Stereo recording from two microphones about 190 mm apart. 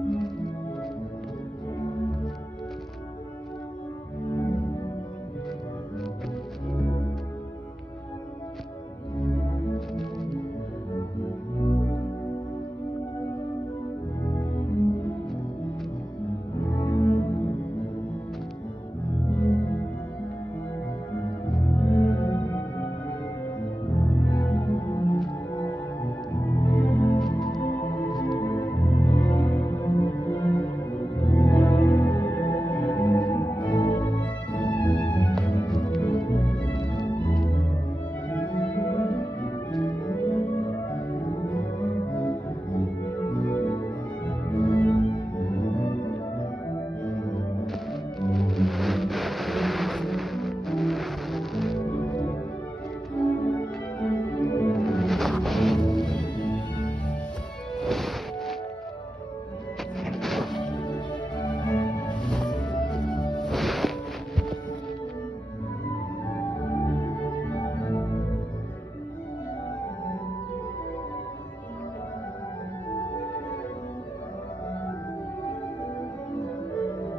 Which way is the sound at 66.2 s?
10° left (ahead or behind).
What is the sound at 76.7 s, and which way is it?
Music, 10° left (ahead or behind).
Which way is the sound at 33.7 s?
25° left (ahead or behind).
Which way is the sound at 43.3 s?
5° left (ahead or behind).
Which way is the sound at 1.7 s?
25° left (ahead or behind).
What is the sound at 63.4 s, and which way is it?
Music, centre (ahead or behind).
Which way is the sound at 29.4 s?
10° left (ahead or behind).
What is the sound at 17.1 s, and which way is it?
Music, 10° left (ahead or behind).